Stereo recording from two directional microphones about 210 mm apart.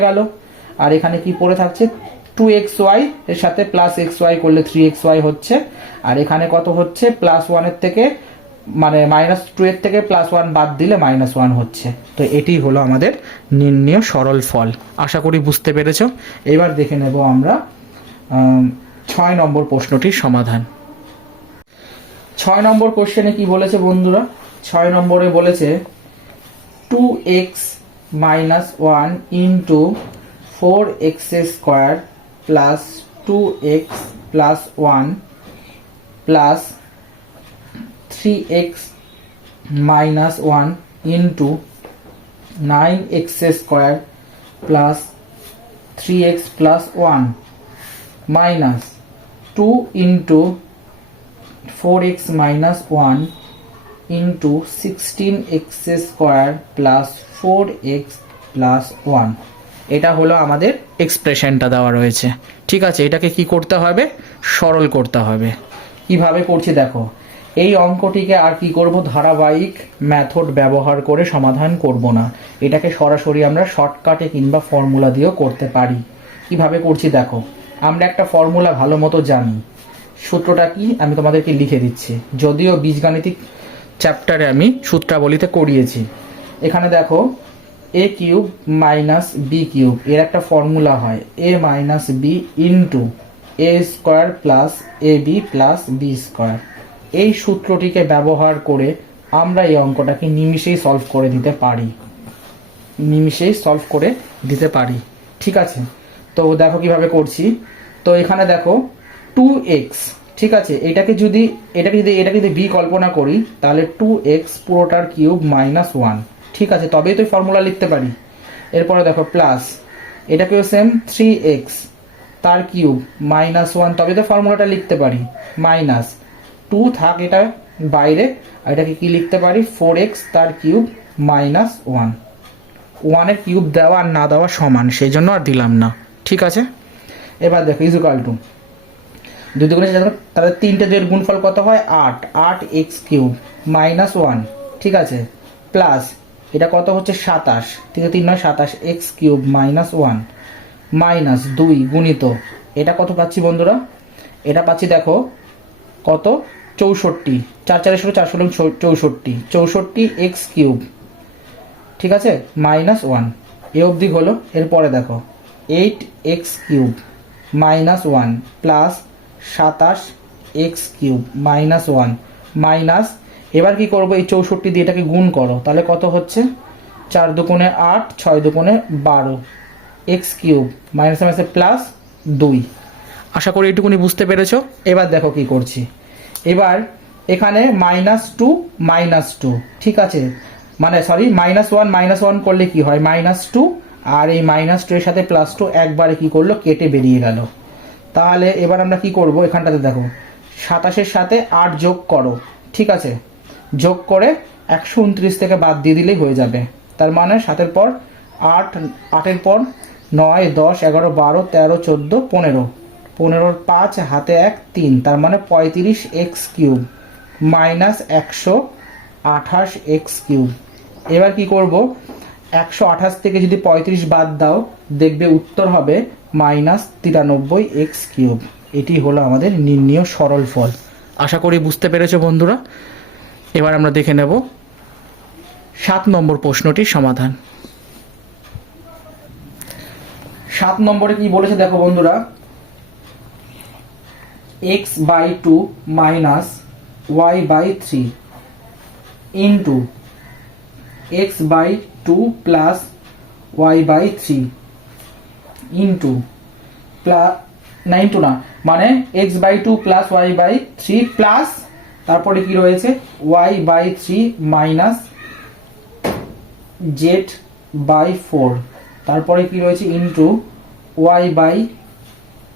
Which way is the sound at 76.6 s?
40° right (ahead or behind).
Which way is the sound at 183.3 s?
55° right (ahead or behind).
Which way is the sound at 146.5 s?
45° right (ahead or behind).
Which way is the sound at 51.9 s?
40° right (ahead or behind).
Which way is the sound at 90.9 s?
40° right (ahead or behind).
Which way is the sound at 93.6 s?
40° right (ahead or behind).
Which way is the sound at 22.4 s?
45° right (ahead or behind).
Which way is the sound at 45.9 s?
40° right (ahead or behind).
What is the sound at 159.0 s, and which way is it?
Speech, 45° right (ahead or behind).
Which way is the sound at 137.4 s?
45° right (ahead or behind).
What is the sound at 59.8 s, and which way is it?
Speech, 50° right (ahead or behind).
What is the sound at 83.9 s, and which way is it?
Speech, 55° right (ahead or behind).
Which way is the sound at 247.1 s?
40° right (ahead or behind).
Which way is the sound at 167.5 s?
45° right (ahead or behind).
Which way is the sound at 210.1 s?
45° right (ahead or behind).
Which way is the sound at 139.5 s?
45° right (ahead or behind).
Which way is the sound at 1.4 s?
40° right (ahead or behind).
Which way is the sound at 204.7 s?
45° right (ahead or behind).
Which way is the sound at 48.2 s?
40° right (ahead or behind).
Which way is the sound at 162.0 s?
45° right (ahead or behind).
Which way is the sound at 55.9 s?
45° right (ahead or behind).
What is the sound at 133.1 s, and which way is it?
Speech, 45° right (ahead or behind).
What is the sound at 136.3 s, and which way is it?
Speech, 55° right (ahead or behind).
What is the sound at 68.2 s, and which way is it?
Speech, 40° right (ahead or behind).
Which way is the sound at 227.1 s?
45° right (ahead or behind).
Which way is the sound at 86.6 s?
40° right (ahead or behind).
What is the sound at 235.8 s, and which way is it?
Speech, 50° right (ahead or behind).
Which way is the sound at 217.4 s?
45° right (ahead or behind).